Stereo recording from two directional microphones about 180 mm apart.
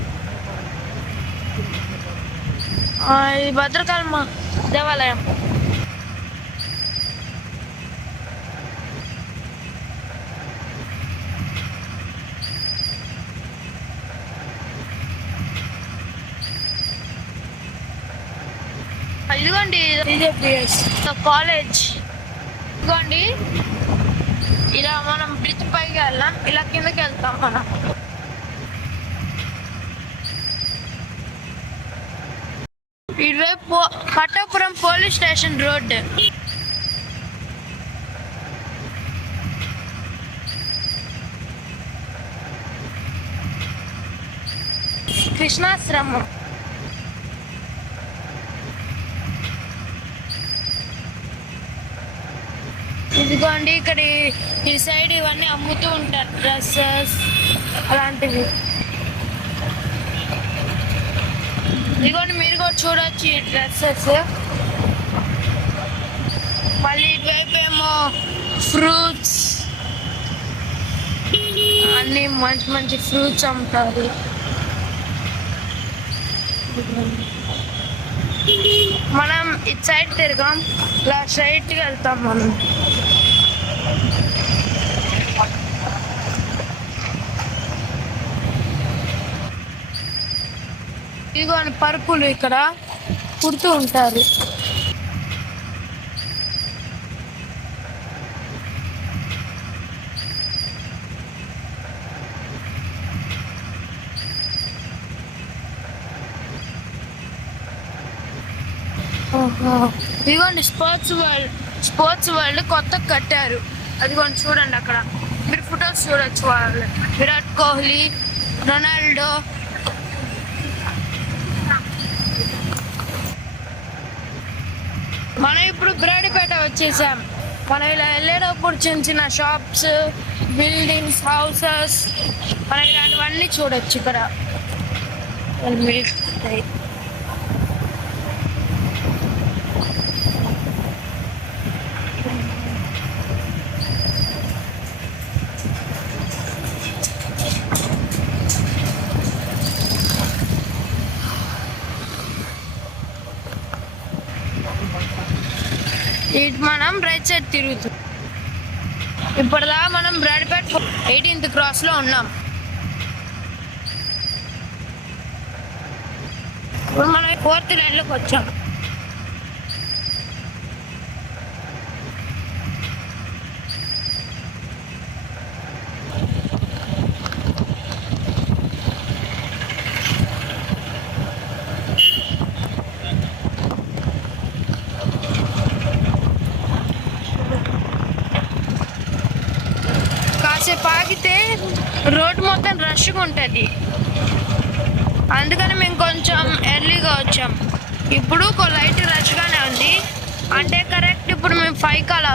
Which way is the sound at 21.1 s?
5° left (ahead or behind).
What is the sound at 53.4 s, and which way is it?
Speech, 5° right (ahead or behind).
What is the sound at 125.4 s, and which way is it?
Speech, 40° left (ahead or behind).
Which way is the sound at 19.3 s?
10° left (ahead or behind).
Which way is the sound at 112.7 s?
20° left (ahead or behind).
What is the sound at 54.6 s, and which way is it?
Speech, 30° left (ahead or behind).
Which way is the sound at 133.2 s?
15° left (ahead or behind).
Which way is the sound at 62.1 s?
30° left (ahead or behind).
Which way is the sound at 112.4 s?
5° left (ahead or behind).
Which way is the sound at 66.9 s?
45° left (ahead or behind).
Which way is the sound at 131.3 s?
15° left (ahead or behind).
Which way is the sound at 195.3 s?
10° left (ahead or behind).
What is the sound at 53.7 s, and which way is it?
Speech, 10° left (ahead or behind).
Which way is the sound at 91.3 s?
20° left (ahead or behind).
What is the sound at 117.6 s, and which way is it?
Speech, 20° left (ahead or behind).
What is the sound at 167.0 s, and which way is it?
Speech, 35° left (ahead or behind).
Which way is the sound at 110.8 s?
40° left (ahead or behind).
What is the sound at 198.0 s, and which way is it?
Speech, 15° left (ahead or behind).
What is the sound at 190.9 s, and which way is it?
Vehicle, 15° left (ahead or behind).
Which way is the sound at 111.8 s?
15° left (ahead or behind).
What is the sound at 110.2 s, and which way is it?
Speech, 20° left (ahead or behind).